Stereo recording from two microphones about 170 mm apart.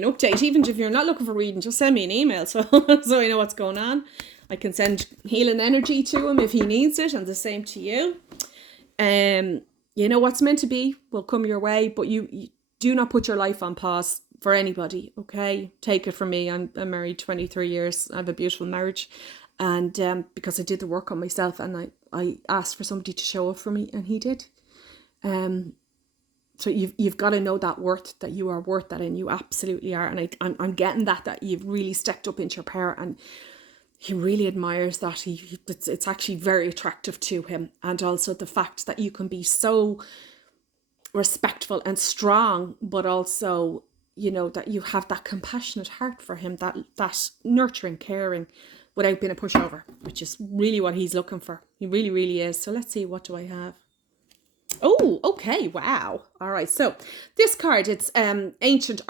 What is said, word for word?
update, even if you're not looking for reading, just send me an email so so I know what's going on. I can send healing energy to him if he needs it, and the same to you. Um, you know, what's meant to be will come your way, but you, you do not put your life on pause for anybody, okay? Take it from me. I'm, I'm married twenty-three years. I have a beautiful marriage, and um, because I did the work on myself, and I, I asked for somebody to show up for me, and he did. Um, so you've you've got to know that worth, that you are worth that, and you absolutely are. And I I'm I'm getting that that you've really stepped up into your power, and he really admires that. He it's it's actually very attractive to him, and also the fact that you can be so respectful and strong, but also, you know, that you have that compassionate heart for him, that that nurturing, caring, without being a pushover, which is really what he's looking for. He really, really is. So let's see, what do I have? Oh, okay, wow. All right, so this card, it's um ancient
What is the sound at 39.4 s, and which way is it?
Speech, 25° right (ahead or behind).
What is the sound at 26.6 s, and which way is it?
Speech, 25° right (ahead or behind).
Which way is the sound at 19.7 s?
30° right (ahead or behind).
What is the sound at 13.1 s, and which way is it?
Speech, 20° right (ahead or behind).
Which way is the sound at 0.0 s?
40° right (ahead or behind).